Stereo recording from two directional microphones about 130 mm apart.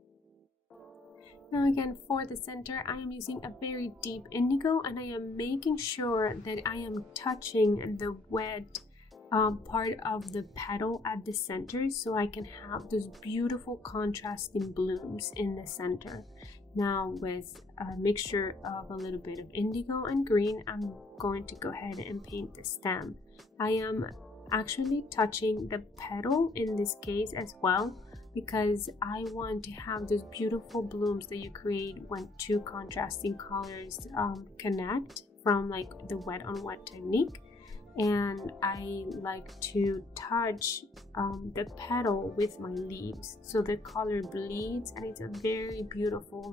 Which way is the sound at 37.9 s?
25° left (ahead or behind).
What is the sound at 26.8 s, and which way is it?
A woman's voice, 20° left (ahead or behind).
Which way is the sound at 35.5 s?
25° left (ahead or behind).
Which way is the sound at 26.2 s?
Centre (ahead or behind).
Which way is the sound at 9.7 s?
25° left (ahead or behind).